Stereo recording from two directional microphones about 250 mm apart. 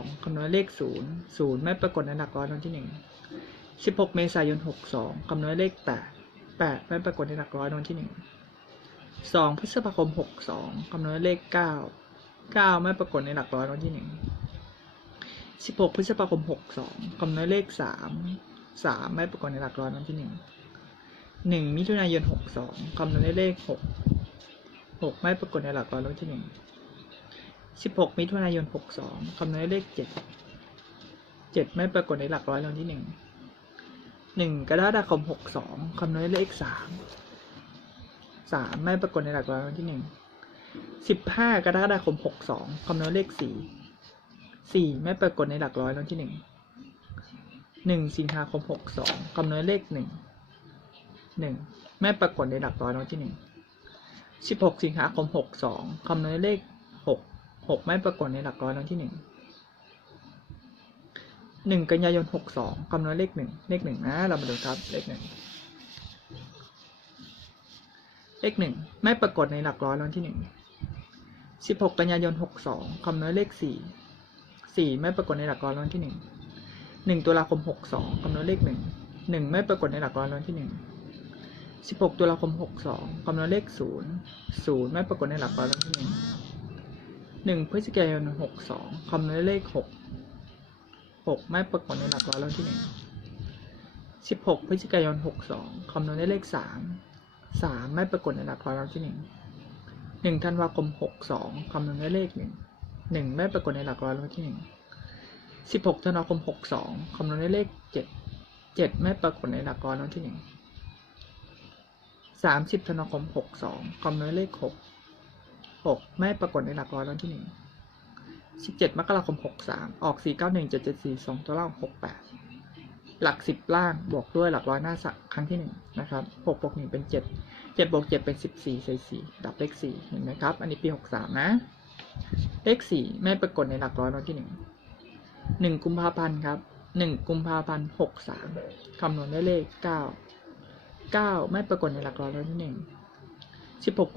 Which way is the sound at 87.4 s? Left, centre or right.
Centre.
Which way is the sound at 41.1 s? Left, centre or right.
Centre.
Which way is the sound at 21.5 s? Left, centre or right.
Centre.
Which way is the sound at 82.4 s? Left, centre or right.
Centre.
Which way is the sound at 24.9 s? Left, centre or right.
Centre.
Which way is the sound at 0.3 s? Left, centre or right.
Centre.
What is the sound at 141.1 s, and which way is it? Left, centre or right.
A woman's voice, centre.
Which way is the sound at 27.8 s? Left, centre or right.
Centre.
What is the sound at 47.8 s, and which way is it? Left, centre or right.
Speech, centre.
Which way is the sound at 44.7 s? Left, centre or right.
Centre.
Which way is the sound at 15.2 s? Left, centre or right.
Centre.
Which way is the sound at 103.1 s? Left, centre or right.
Centre.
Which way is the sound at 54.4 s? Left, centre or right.
Centre.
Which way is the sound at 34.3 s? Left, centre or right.
Centre.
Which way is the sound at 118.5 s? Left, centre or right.
Centre.